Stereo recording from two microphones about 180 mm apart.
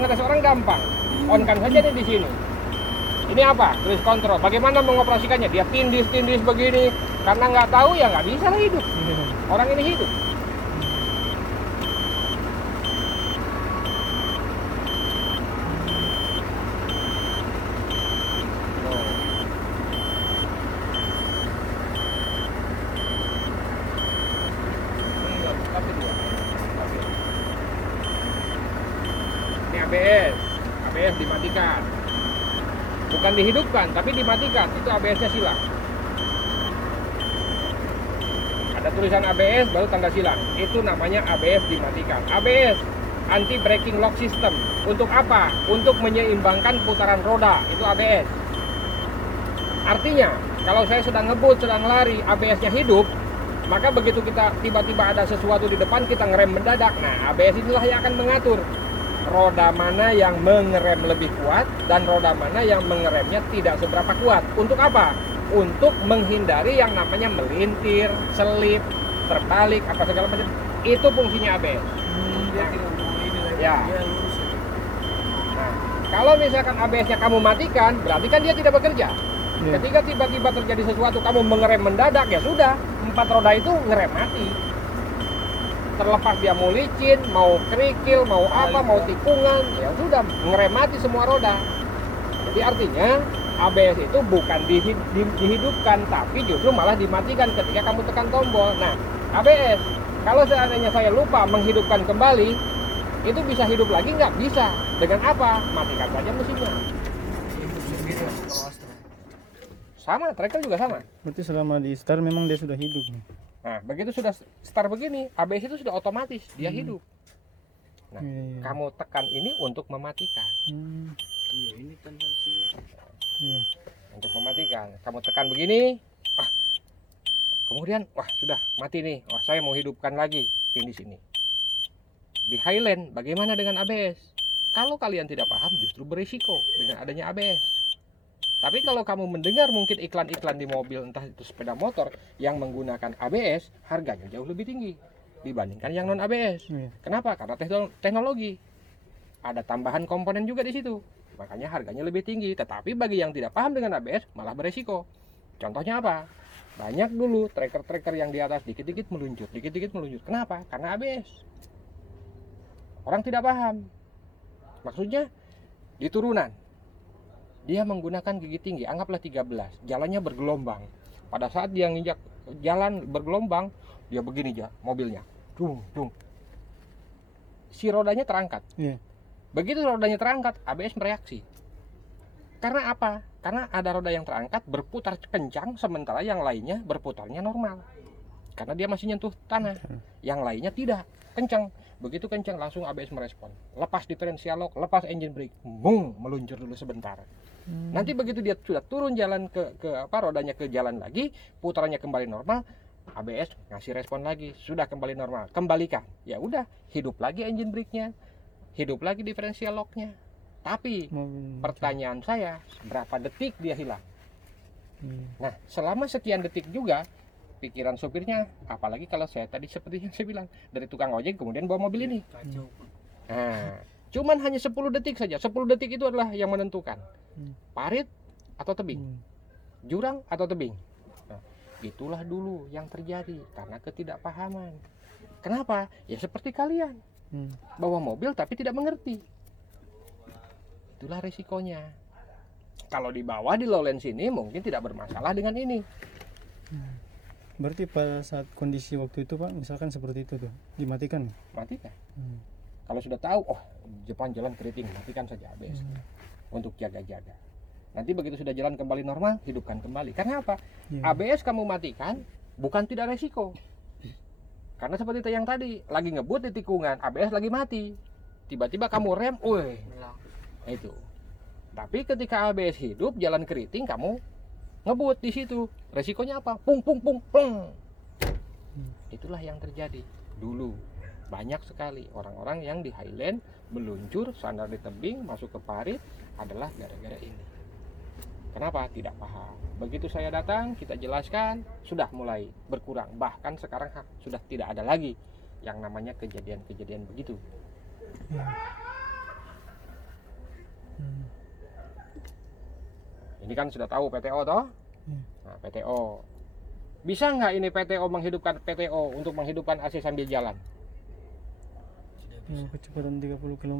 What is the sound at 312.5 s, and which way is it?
Speech, 70° right (ahead or behind).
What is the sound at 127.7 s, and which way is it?
Speech, 30° right (ahead or behind).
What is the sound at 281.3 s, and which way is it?
Speech, 30° right (ahead or behind).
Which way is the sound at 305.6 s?
25° right (ahead or behind).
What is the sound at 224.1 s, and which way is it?
Speech, 30° right (ahead or behind).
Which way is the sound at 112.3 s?
90° right.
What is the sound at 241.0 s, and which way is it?
Speech, 25° right (ahead or behind).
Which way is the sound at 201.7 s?
25° right (ahead or behind).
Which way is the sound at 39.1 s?
40° right (ahead or behind).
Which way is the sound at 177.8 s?
30° right (ahead or behind).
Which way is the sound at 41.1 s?
40° right (ahead or behind).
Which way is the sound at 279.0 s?
25° right (ahead or behind).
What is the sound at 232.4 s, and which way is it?
Speech, 25° right (ahead or behind).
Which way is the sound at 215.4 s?
30° right (ahead or behind).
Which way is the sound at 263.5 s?
70° right (ahead or behind).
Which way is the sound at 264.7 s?
20° right (ahead or behind).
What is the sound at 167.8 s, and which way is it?
Speech, 30° right (ahead or behind).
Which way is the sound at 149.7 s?
25° right (ahead or behind).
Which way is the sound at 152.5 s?
35° right (ahead or behind).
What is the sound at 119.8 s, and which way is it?
Speech, 30° right (ahead or behind).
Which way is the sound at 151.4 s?
20° right (ahead or behind).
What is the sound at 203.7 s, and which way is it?
Speech, 30° right (ahead or behind).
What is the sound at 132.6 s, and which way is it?
Speech, 30° right (ahead or behind).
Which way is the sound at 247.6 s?
65° right (ahead or behind).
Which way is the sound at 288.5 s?
35° right (ahead or behind).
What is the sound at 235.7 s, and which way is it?
Speech, 25° right (ahead or behind).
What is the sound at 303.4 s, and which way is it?
Speech, 20° right (ahead or behind).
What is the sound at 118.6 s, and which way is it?
A woman's voice, 25° right (ahead or behind).